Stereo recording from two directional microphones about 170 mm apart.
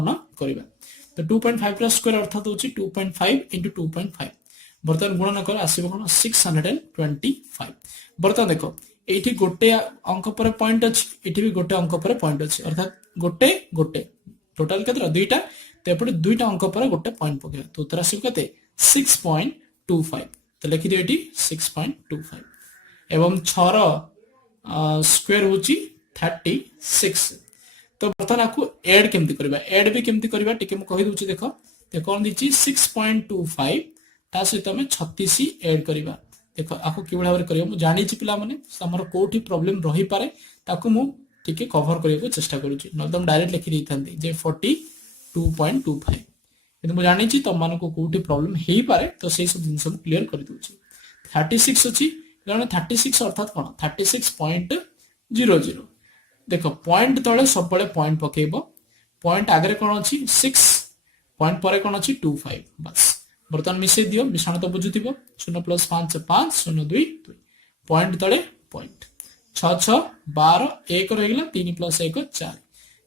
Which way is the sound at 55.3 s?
35° left (ahead or behind).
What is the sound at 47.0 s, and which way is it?
Speech, 35° left (ahead or behind).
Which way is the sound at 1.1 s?
45° left (ahead or behind).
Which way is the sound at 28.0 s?
40° left (ahead or behind).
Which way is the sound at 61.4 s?
35° left (ahead or behind).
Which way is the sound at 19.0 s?
40° left (ahead or behind).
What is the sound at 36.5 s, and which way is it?
Speech, 35° left (ahead or behind).